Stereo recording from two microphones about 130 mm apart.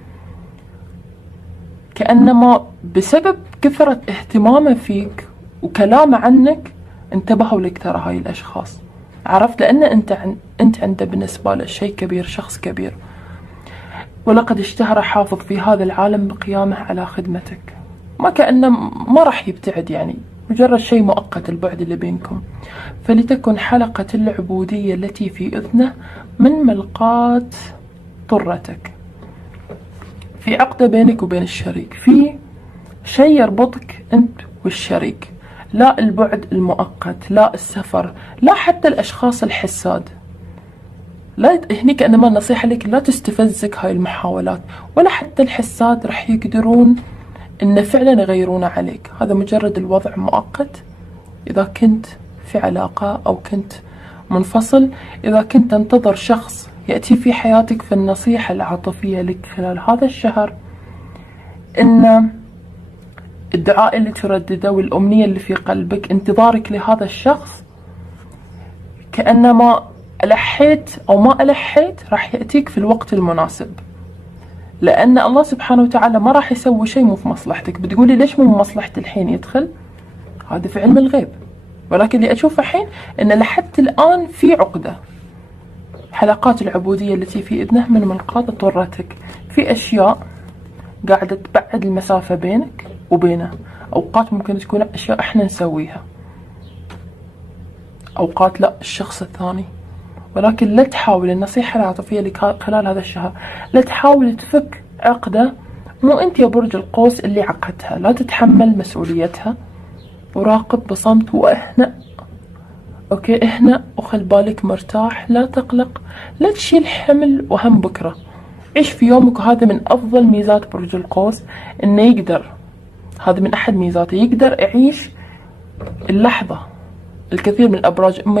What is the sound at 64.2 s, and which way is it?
Speech, 15° left (ahead or behind).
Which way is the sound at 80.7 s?
Centre (ahead or behind).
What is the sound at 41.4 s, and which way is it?
Speech, centre (ahead or behind).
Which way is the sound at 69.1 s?
15° left (ahead or behind).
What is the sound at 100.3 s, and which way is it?
Speech, 15° left (ahead or behind).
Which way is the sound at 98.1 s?
10° left (ahead or behind).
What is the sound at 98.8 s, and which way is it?
Speech, centre (ahead or behind).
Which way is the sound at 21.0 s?
Centre (ahead or behind).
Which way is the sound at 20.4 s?
15° left (ahead or behind).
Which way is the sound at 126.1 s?
5° left (ahead or behind).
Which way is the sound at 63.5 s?
15° left (ahead or behind).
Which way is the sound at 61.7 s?
20° left (ahead or behind).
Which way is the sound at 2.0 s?
5° left (ahead or behind).